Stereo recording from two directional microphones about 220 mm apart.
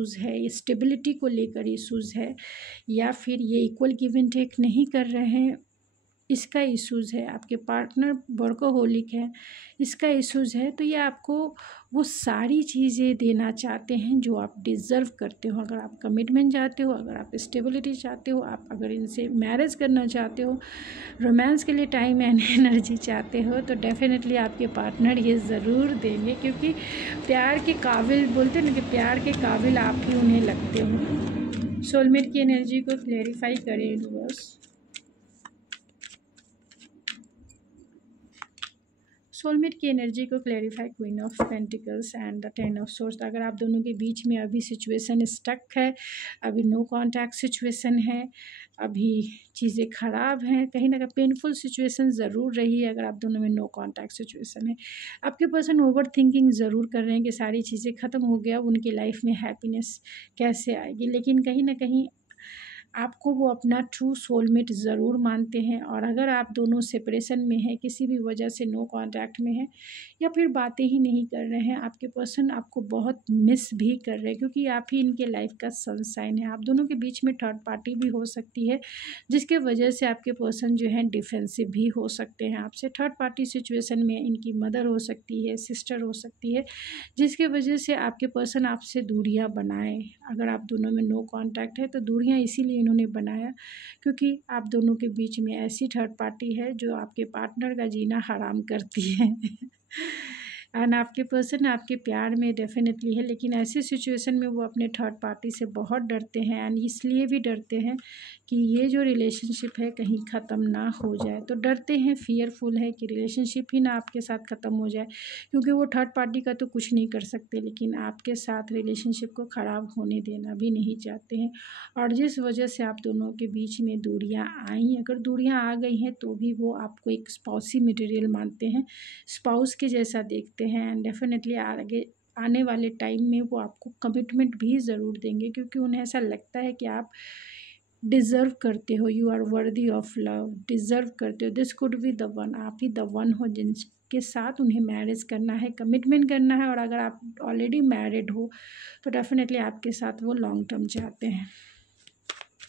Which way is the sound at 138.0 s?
40° right (ahead or behind).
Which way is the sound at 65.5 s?
45° right (ahead or behind).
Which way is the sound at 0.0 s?
40° right (ahead or behind).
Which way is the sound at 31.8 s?
45° right (ahead or behind).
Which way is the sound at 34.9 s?
25° right (ahead or behind).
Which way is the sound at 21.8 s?
45° right (ahead or behind).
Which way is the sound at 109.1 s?
45° right (ahead or behind).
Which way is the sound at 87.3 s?
45° right (ahead or behind).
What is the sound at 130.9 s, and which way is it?
Speech, 45° right (ahead or behind).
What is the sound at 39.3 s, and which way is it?
A woman's voice, 35° right (ahead or behind).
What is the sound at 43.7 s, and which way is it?
Speech, 40° right (ahead or behind).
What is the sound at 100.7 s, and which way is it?
Speech, 45° right (ahead or behind).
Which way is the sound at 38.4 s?
10° right (ahead or behind).